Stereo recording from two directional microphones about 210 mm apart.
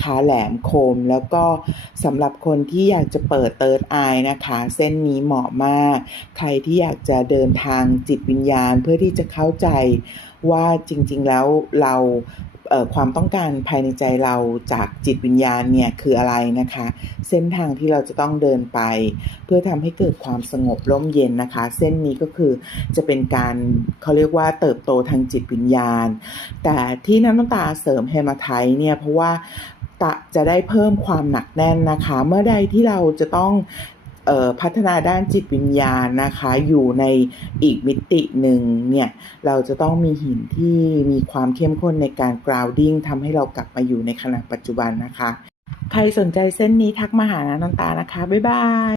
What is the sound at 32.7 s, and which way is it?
Speech, 20° left (ahead or behind).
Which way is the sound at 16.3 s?
30° left (ahead or behind).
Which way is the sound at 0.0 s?
25° left (ahead or behind).